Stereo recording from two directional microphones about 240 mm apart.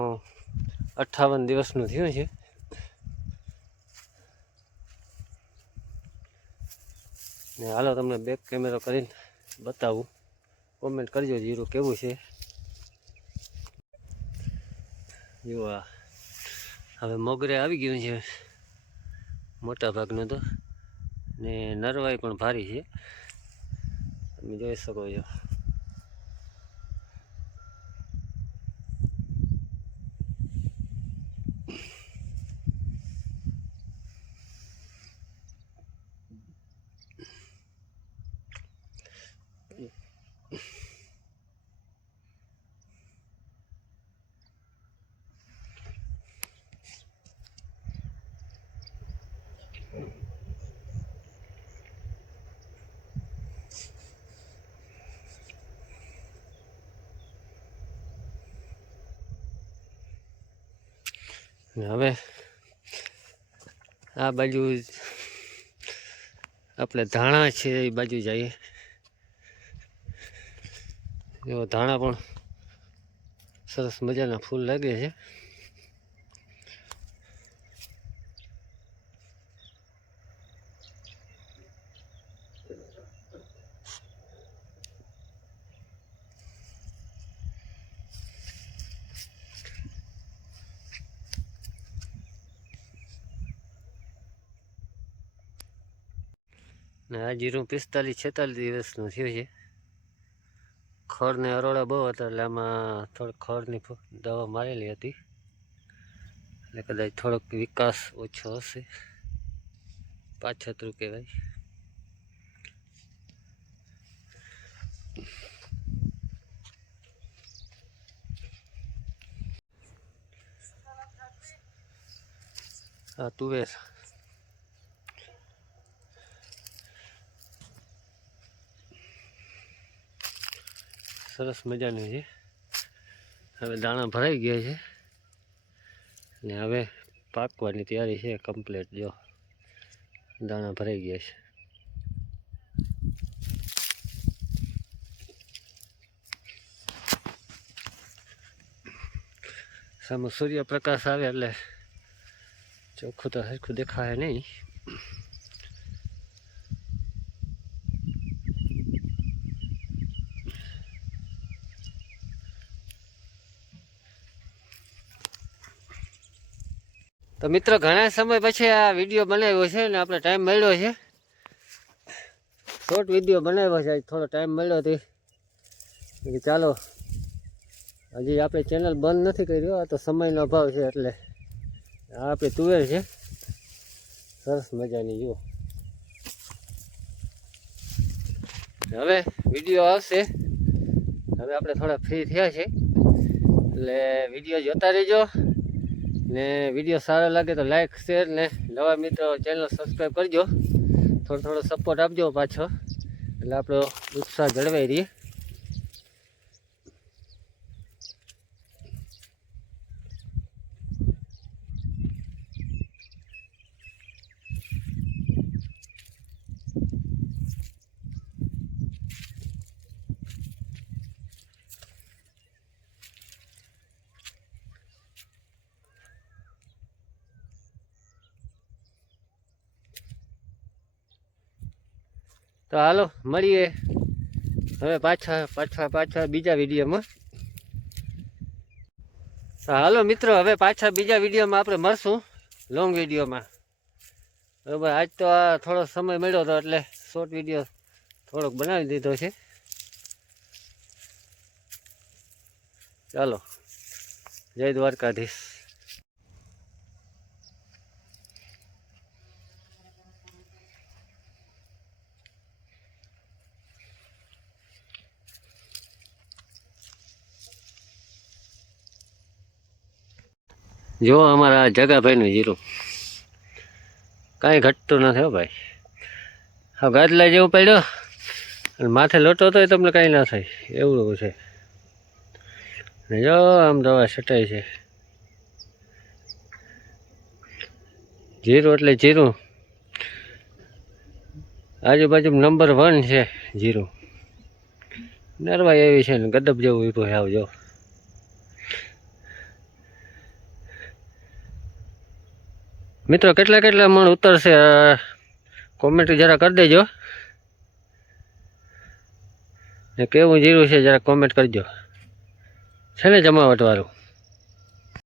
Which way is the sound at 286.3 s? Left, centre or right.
Left.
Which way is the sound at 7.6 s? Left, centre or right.
Centre.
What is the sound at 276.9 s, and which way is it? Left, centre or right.
Speech, centre.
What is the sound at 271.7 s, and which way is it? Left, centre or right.
Speech, centre.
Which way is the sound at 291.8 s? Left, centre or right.
Centre.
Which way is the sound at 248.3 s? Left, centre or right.
Centre.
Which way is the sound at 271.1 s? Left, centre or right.
Right.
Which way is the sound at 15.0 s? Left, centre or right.
Centre.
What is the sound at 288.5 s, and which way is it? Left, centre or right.
Speech, centre.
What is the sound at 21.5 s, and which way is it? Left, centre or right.
Speech, right.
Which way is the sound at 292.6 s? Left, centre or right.
Centre.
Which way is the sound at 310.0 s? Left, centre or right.
Centre.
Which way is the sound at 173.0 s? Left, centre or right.
Centre.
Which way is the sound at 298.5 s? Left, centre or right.
Centre.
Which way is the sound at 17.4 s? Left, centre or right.
Centre.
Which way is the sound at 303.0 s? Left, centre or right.
Centre.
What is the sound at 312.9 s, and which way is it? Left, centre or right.
Speech, centre.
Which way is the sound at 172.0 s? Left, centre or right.
Centre.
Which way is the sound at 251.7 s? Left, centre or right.
Centre.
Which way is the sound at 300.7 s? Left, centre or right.
Centre.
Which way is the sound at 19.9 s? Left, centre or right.
Right.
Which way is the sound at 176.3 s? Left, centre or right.
Centre.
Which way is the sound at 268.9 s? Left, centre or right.
Centre.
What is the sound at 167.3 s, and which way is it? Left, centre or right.
Speech, centre.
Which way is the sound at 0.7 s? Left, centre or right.
Centre.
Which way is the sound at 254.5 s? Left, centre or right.
Centre.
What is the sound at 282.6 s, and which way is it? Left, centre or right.
Speech, centre.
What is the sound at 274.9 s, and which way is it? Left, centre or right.
Speech, right.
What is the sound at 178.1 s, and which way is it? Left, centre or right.
Speech, centre.